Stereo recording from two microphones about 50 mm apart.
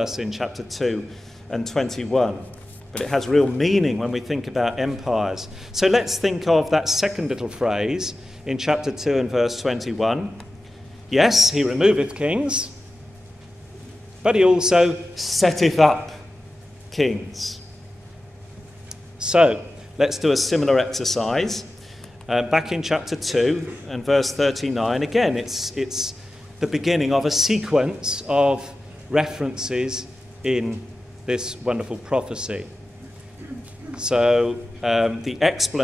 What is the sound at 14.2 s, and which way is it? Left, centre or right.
A man's voice, centre.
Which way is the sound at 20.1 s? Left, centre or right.
Centre.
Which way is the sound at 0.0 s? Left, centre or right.
Centre.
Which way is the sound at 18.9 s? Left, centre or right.
Centre.